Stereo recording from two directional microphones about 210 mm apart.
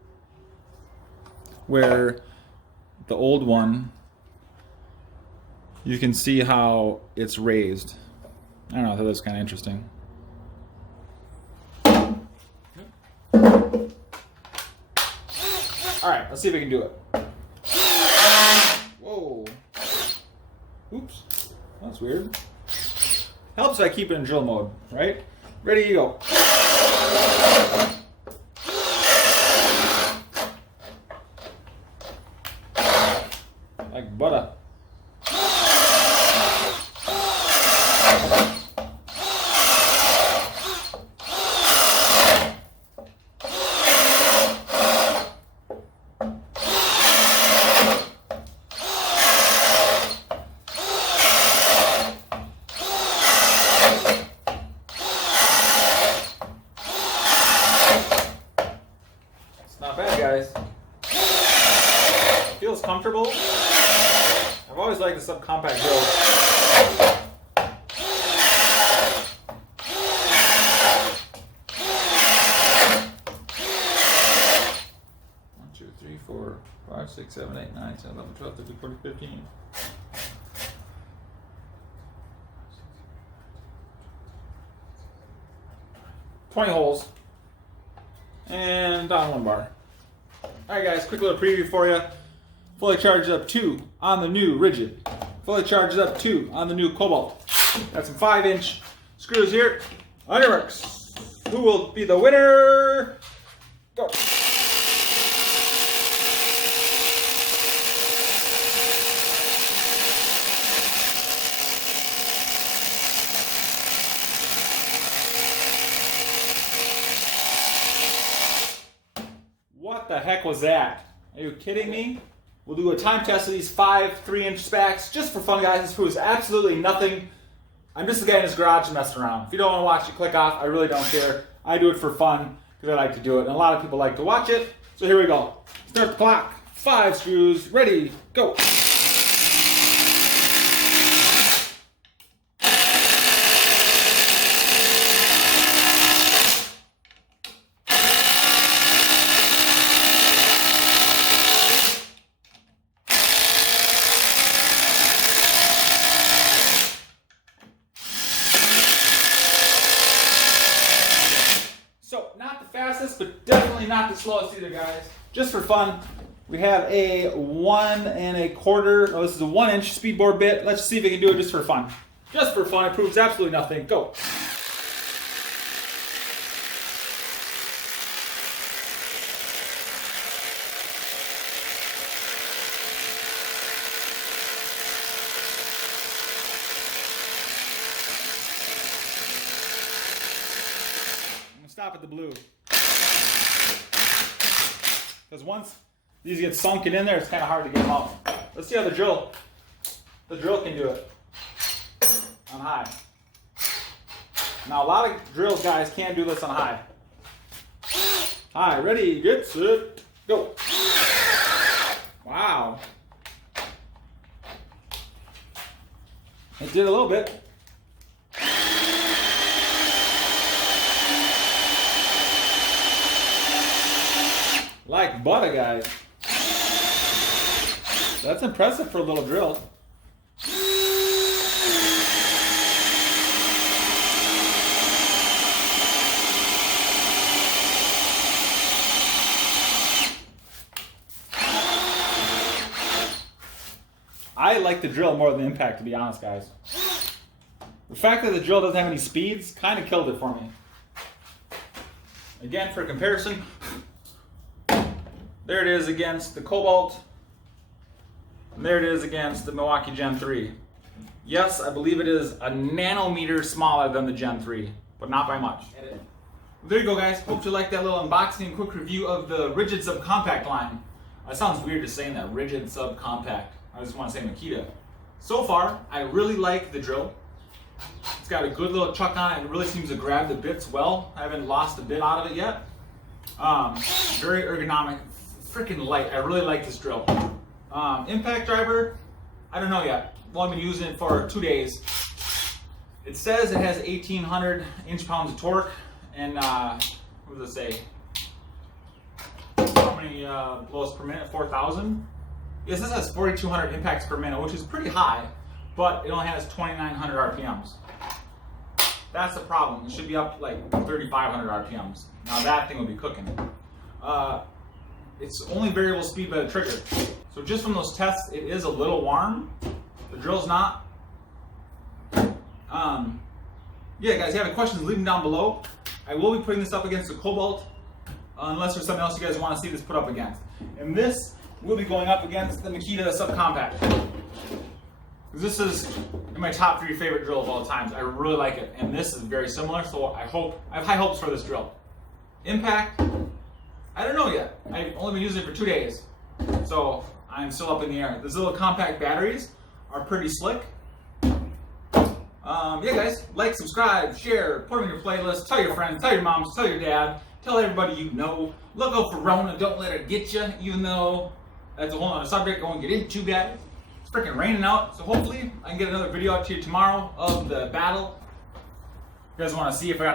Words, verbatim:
where the old one, you can see how it's raised. I don't know, I thought that was kind of interesting. All right, let's see if we can do it. Whoa. Oops, that's weird. Helps if I keep it in drill mode, right? Ready, you go. Like butter. Not bad, guys. Feels comfortable. I've always liked the subcompact drill. One, two, three, four, five, six, seven, eight, nine, ten, eleven, twelve, thirteen, fourteen, fifteen. twenty holes. And down one bar. Alright guys, quick little preview for you. Fully charged up two on the new Ridgid. Fully charged up two on the new Cobalt. Got some five inch screws here. On your marks. Who will be the winner? Go. What the heck was that? Are you kidding me? We'll do a time test of these five three inch specs just for fun, guys. This proves absolutely nothing. I'm just a guy in his garage messing around. If you don't want to watch it, click off. I really don't care. I do it for fun because I like to do it, and a lot of people like to watch it. So here we go. Start the clock. Five screws. Ready, go. But definitely not the slowest either, guys. Just for fun, we have a one and a quarter. Oh, this is a one inch speed bore bit. Let's see if we can do it just for fun. Just for fun. It proves absolutely nothing. Go. I'm gonna stop at the blue. Because once these get sunken in there, it's kind of hard to get them out. Let's see how the drill, the drill can do it on high. Now, a lot of drills, guys, can't do this on high. High, ready, get set, go. Wow. It did a little bit. Like butter, guys. That's impressive for a little drill. I like the drill more than the impact, to be honest, guys. The fact that the drill doesn't have any speeds kind of killed it for me. Again, for comparison, there it is against the Cobalt. And there it is against the Milwaukee Gen three. Yes, I believe it is a nanometer smaller than the Gen three, but not by much. There you go, guys. Hope you liked that little unboxing and quick review of the Ridgid Subcompact line. That sounds weird to saying that, Ridgid Subcompact. I just want to say Makita. So far, I really like the drill. It's got a good little chuck on it. It really seems to grab the bits well. I haven't lost a bit out of it yet. Um, very ergonomic, freaking light. I really like this drill. Um, impact driver, I don't know yet. Well, I've been using it for two days. It says it has eighteen hundred inch-pounds of torque, and uh, what does it say? How many uh, blows per minute? four thousand? Yes, this has forty-two hundred impacts per minute, which is pretty high, but it only has twenty-nine hundred R P Ms. That's the problem. It should be up like thirty-five hundred R P Ms. Now that thing will be cooking. Uh, it's only variable speed by the trigger. So just from those tests, it is a little warm. The drill's not. Um, yeah, guys, if you have any questions, leave them down below. I will be putting this up against the Cobalt, uh, unless there's something else you guys want to see this put up against. And this will be going up against the Makita Subcompact. This is in my top three favorite drill of all times. I really like it, and this is very similar. So I hope I have high hopes for this drill. Impact, I don't know yet. I've only been using it for two days, so I'm still up in the air. These little compact batteries are pretty slick. Um, yeah, guys, like, subscribe, share, put them in your playlist, tell your friends, tell your moms, tell your dad, tell everybody you know. Look out for Rona, don't let her get you, even though that's a whole other subject I won't get into, guys. It's freaking raining out, so hopefully I can get another video out to you tomorrow of the battle. You guys want to see if I got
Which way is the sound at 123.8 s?
15° right (ahead or behind).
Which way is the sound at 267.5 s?
Centre (ahead or behind).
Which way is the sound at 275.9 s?
Centre (ahead or behind).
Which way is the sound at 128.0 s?
20° right (ahead or behind).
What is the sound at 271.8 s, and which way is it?
Speech, centre (ahead or behind).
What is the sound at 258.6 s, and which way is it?
Speech, centre (ahead or behind).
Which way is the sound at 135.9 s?
40° right (ahead or behind).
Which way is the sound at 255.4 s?
Centre (ahead or behind).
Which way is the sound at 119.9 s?
30° right (ahead or behind).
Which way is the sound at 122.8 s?
25° right (ahead or behind).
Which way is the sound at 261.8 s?
5° left (ahead or behind).